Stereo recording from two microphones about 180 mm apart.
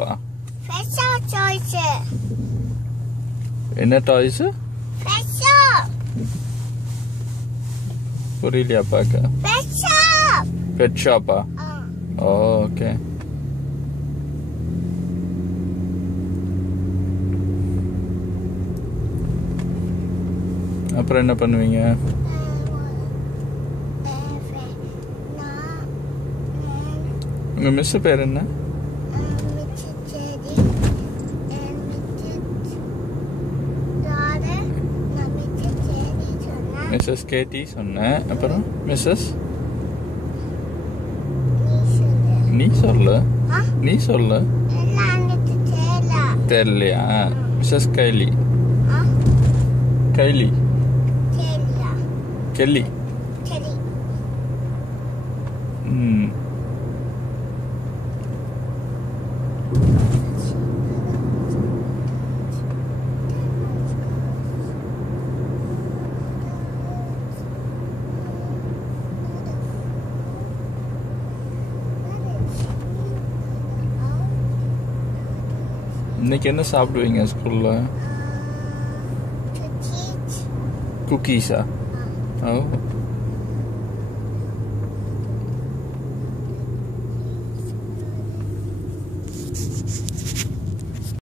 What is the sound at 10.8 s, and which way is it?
Speech, 55° left (ahead or behind).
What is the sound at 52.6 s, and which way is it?
Speech, 60° left (ahead or behind).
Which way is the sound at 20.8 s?
60° left (ahead or behind).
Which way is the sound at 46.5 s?
60° left (ahead or behind).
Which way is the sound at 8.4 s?
60° left (ahead or behind).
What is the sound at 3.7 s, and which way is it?
Speech, 55° left (ahead or behind).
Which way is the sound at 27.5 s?
55° left (ahead or behind).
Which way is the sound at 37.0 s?
55° left (ahead or behind).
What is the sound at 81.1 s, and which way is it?
Speech, 55° left (ahead or behind).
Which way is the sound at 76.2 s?
55° left (ahead or behind).